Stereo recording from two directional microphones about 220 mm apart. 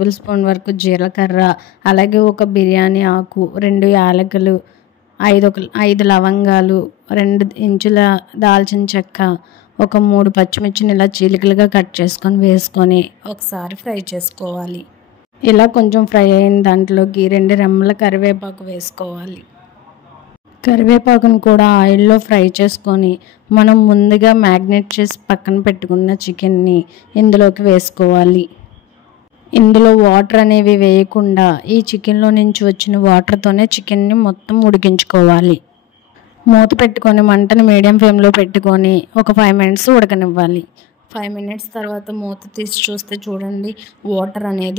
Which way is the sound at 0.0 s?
40° left (ahead or behind).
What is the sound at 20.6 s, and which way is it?
Speech, 45° left (ahead or behind).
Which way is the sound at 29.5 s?
45° left (ahead or behind).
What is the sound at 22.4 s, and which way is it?
Speech, 45° left (ahead or behind).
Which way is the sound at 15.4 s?
45° left (ahead or behind).